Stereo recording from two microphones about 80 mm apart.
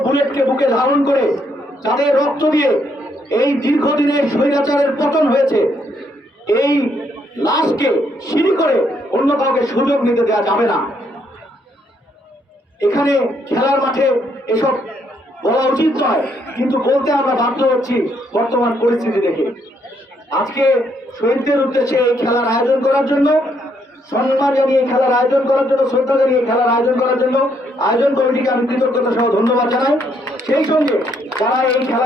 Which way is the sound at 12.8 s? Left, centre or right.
Left.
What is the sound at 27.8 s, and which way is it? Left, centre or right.
A man's voice, left.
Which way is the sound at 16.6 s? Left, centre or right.
Left.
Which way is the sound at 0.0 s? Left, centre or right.
Left.